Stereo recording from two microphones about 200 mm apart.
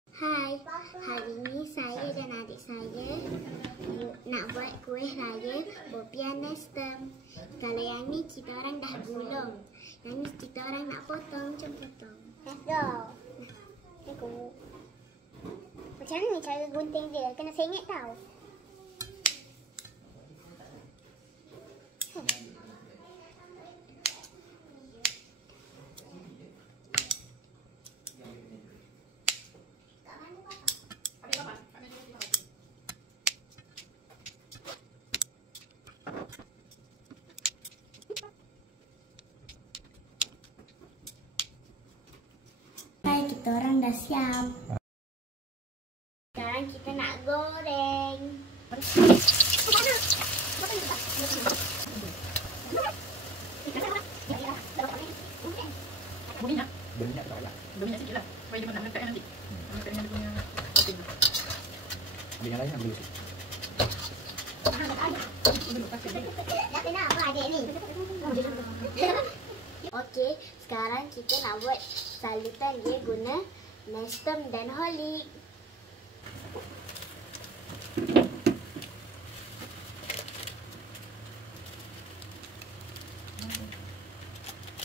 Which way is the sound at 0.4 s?
15° left (ahead or behind).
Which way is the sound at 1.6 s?
15° left (ahead or behind).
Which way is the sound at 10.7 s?
15° left (ahead or behind).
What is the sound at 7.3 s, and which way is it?
A child's voice, 15° left (ahead or behind).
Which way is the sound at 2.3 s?
15° left (ahead or behind).